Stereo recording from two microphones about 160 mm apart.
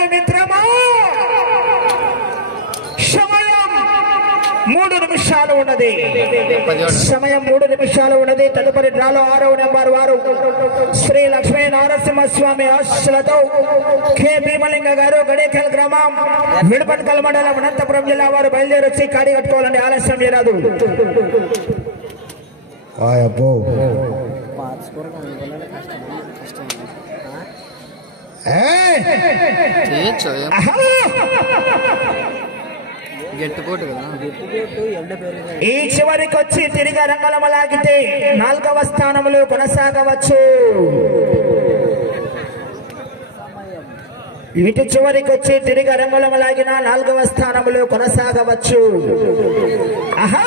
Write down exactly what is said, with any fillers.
మిత్రమా సమయం మూడు నిమిషాలు ఉన్నది సమయం మూడు నిమిషాలు ఉన్నది తదుపరి డ్రాలో ఆరవ నెంబర్ వారు శ్రీ లక్ష్మీ నరసింహస్వామి ఆశీస్సులతో కె భీమలింగ గారు గడేకల్ గ్రామం విడుపన్కల్ మండలం అనంతపురం జిల్లా వారు బయలుదేరి వచ్చి కాడి కట్టుకోవాలని ఆలస్యం చేయరాదు. ఈ చివరికి వచ్చి తిరిగి రంగలమలాగితే నాలుగవ స్థానంలో కొనసాగవచ్చు. ఇటు చివరికి వచ్చి తిరిగి రంగలమలాగిన నాలుగవ స్థానంలో కొనసాగవచ్చు.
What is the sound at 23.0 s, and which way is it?
A man's voice, 90° right.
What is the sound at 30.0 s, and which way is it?
Speech, 30° right (ahead or behind).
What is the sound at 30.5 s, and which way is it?
A man's voice, 90° right.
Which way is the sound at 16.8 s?
90° right.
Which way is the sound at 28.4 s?
90° right.